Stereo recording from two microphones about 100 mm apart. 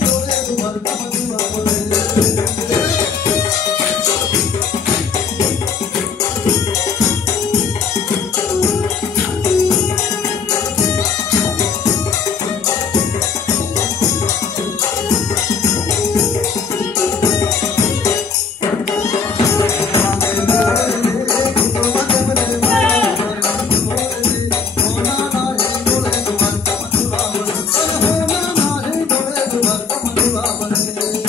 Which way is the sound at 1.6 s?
40° left (ahead or behind).